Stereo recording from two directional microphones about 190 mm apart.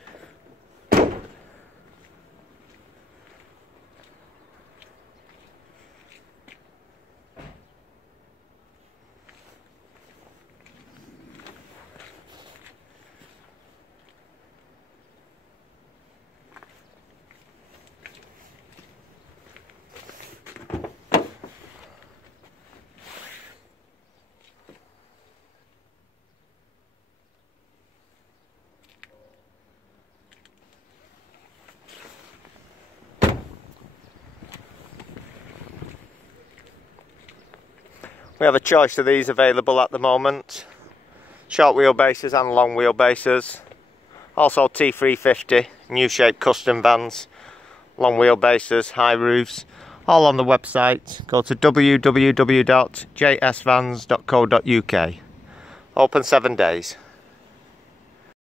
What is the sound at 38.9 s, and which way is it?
Speech, 10° left (ahead or behind).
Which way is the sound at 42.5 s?
5° left (ahead or behind).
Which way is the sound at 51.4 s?
Centre (ahead or behind).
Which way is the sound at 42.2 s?
20° left (ahead or behind).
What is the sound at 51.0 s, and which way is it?
Speech, 25° right (ahead or behind).